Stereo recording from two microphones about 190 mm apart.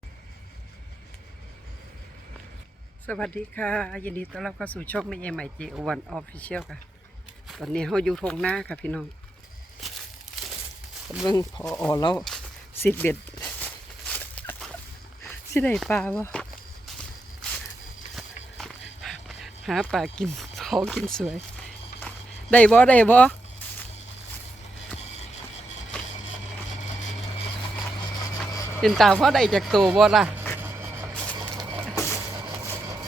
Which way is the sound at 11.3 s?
20° left (ahead or behind).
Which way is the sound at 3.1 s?
5° left (ahead or behind).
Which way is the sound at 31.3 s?
20° right (ahead or behind).